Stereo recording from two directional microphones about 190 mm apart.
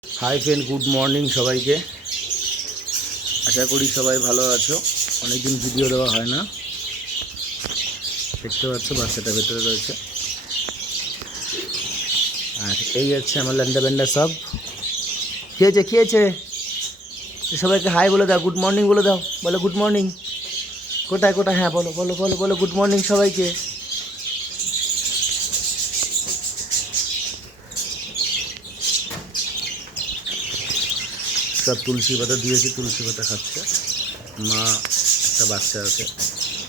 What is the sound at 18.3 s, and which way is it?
Speech, centre (ahead or behind).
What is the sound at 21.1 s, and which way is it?
Speech, 5° left (ahead or behind).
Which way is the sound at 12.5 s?
5° left (ahead or behind).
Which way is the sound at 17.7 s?
5° left (ahead or behind).